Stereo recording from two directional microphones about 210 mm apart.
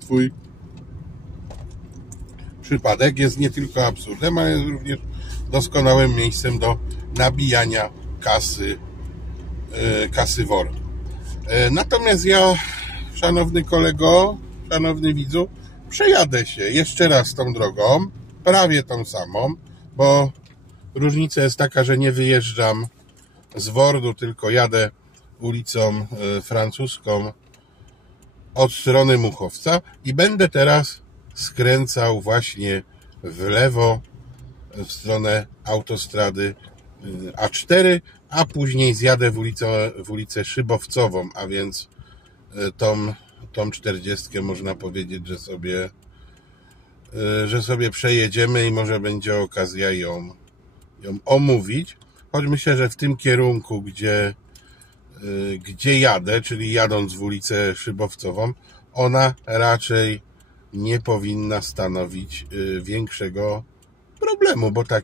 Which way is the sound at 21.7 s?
20° left (ahead or behind).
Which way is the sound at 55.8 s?
20° left (ahead or behind).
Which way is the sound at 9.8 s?
15° left (ahead or behind).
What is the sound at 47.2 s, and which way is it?
Speech, 20° left (ahead or behind).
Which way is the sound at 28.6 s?
15° left (ahead or behind).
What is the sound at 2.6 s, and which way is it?
Speech, 20° left (ahead or behind).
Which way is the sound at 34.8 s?
20° left (ahead or behind).